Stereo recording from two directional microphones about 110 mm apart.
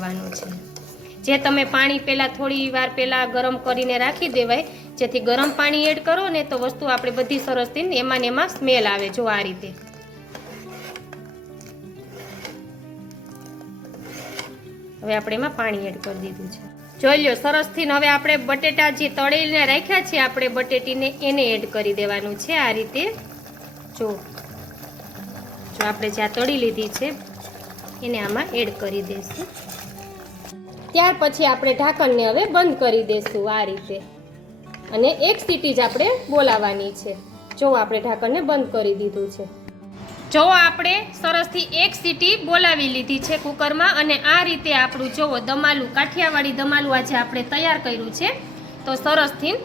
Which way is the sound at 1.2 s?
5° right (ahead or behind).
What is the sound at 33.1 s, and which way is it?
Speech, 55° right (ahead or behind).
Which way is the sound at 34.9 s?
45° right (ahead or behind).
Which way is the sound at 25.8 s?
Centre (ahead or behind).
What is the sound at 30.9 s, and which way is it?
A woman's voice, 50° right (ahead or behind).